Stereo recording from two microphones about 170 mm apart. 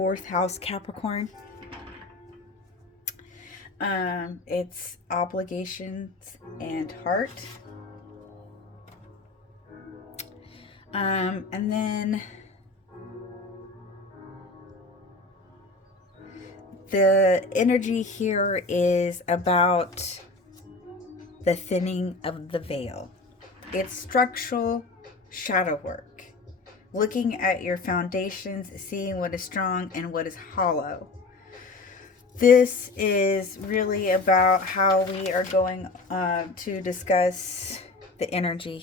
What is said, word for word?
fourth house Capricorn. Um, it's obligations and heart. Um, and then the energy here is about the thinning of the veil. It's structural shadow work. Looking at your foundations, seeing what is strong and what is hollow. This is really about how we are going uh, to discuss the energy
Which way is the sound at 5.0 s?
50° left (ahead or behind).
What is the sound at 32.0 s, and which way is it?
Speech, 55° left (ahead or behind).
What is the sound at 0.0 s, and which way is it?
Speech, 50° left (ahead or behind).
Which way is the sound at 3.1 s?
50° left (ahead or behind).